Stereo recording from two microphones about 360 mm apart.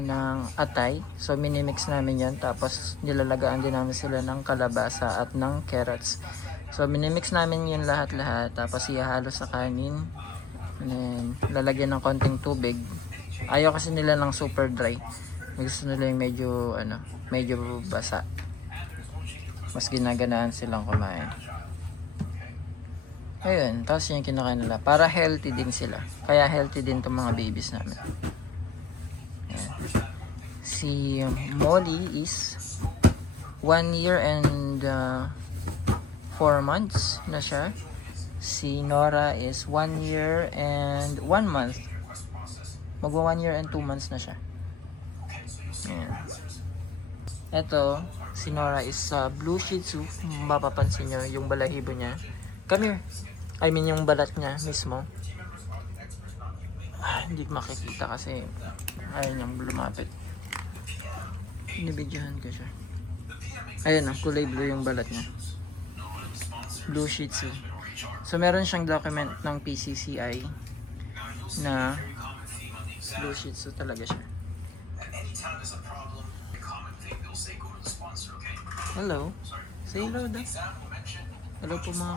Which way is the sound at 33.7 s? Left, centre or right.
Centre.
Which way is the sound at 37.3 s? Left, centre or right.
Centre.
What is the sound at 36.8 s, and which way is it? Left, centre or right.
Speech, left.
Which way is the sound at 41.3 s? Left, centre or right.
Centre.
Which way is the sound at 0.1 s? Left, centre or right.
Centre.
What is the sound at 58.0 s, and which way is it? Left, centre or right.
Speech, centre.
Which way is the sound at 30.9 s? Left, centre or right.
Centre.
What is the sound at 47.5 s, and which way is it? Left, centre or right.
Speech, centre.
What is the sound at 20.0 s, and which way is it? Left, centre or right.
Speech, centre.